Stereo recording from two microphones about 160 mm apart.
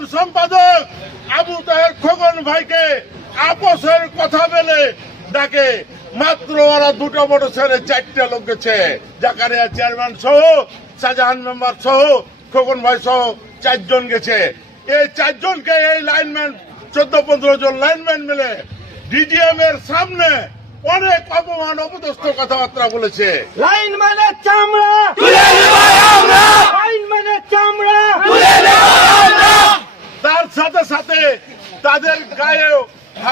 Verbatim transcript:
সম্পাদক আবু তাহের খোকন ভাইকে আপোষের কথা বলে ডাকে, মাত্র ওরা দুটো মোটর ছেড়ে চারটে লোক গেছে, জাকারিয়া চেয়ারম্যান সহ, শাহজাহান মেম্বার সহ, খোকন ভাই সহ চারজন গেছে। এই চারজনকে এই লাইনম্যান চোদ্দ পনেরো জন লাইনম্যান মিলে ডিজিএম এর সামনে অনেক অপমান অপদস্থ কথাবার্তা বলেছে। লাইনম্যানের চামড়া তুলে নেব আমরা, লাইনম্যানের চামড়া তুলে নেব আমরা। তার সাথে সাথে তাদের গায়েও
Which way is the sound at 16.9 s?
20° left (ahead or behind).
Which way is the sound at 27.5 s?
35° right (ahead or behind).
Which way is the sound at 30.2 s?
20° left (ahead or behind).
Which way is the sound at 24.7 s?
35° right (ahead or behind).